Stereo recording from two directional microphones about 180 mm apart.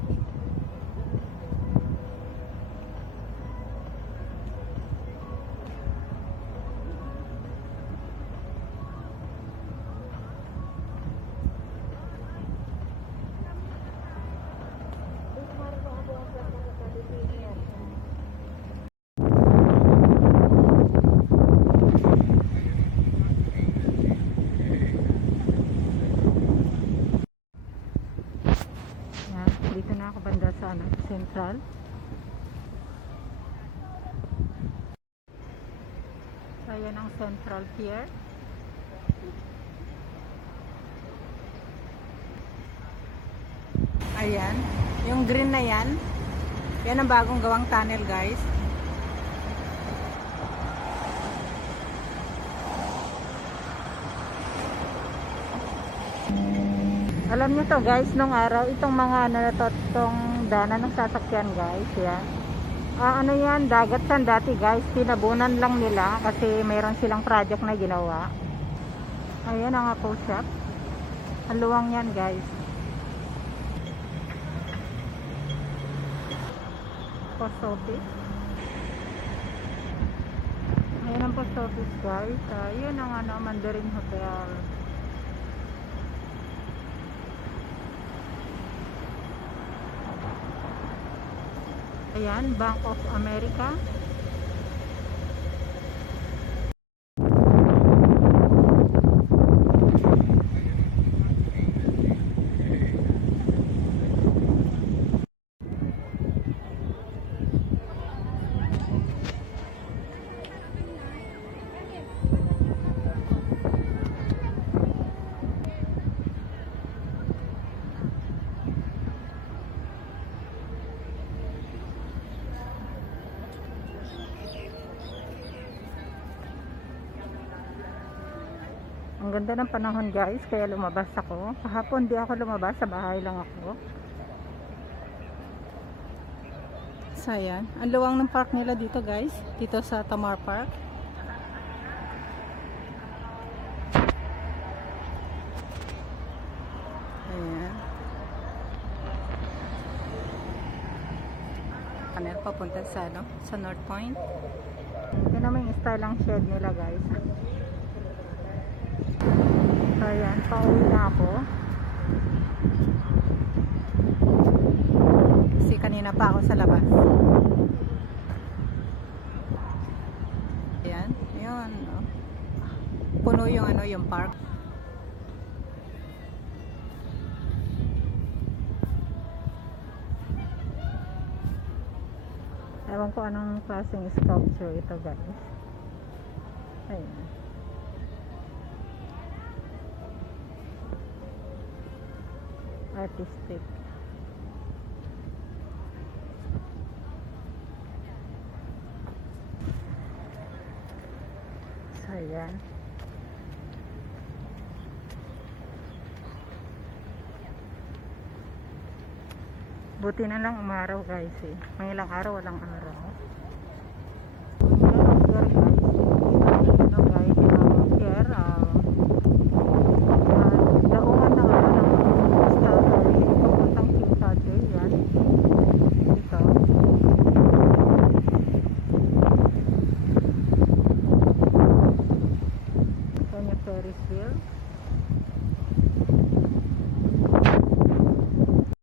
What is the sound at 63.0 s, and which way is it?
Speech, 10° left (ahead or behind).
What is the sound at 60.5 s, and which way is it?
Speech, 10° left (ahead or behind).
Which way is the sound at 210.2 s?
5° left (ahead or behind).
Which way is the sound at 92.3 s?
20° left (ahead or behind).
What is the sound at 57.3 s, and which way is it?
Speech, 5° left (ahead or behind).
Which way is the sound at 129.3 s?
20° left (ahead or behind).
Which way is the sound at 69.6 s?
10° left (ahead or behind).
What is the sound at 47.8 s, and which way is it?
Vehicle, 10° left (ahead or behind).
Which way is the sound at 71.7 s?
15° left (ahead or behind).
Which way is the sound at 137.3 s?
20° left (ahead or behind).